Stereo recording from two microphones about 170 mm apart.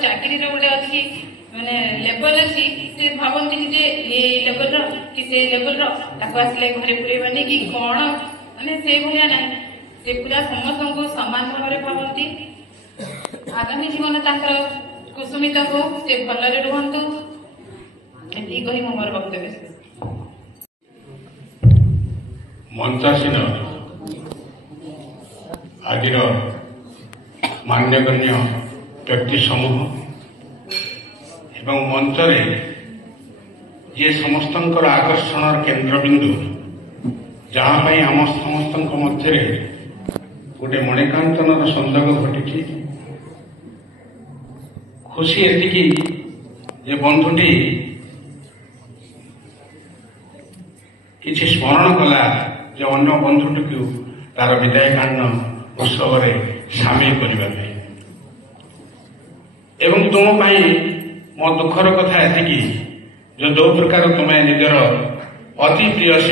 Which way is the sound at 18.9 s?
35° left (ahead or behind).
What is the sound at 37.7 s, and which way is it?
A man's voice, 45° left (ahead or behind).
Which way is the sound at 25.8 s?
35° left (ahead or behind).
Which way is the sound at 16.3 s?
30° left (ahead or behind).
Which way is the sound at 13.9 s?
30° left (ahead or behind).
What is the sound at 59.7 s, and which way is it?
A man's voice, 40° left (ahead or behind).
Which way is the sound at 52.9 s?
40° left (ahead or behind).